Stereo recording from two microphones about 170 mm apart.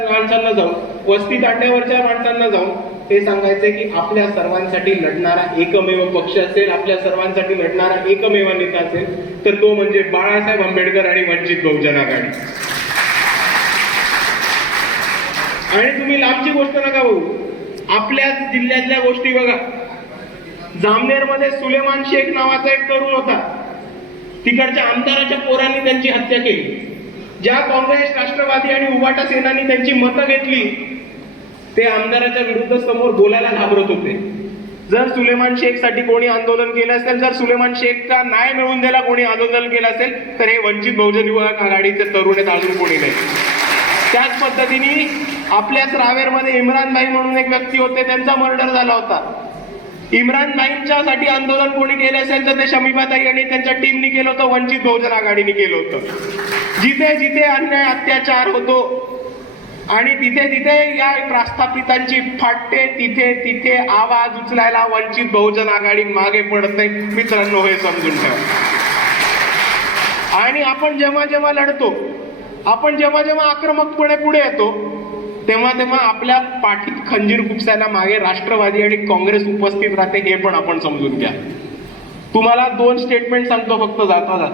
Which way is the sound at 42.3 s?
55° left (ahead or behind).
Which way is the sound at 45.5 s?
55° left (ahead or behind).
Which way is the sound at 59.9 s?
50° left (ahead or behind).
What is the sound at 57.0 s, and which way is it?
A man's voice, 60° left (ahead or behind).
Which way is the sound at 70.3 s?
60° left (ahead or behind).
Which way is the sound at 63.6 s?
55° left (ahead or behind).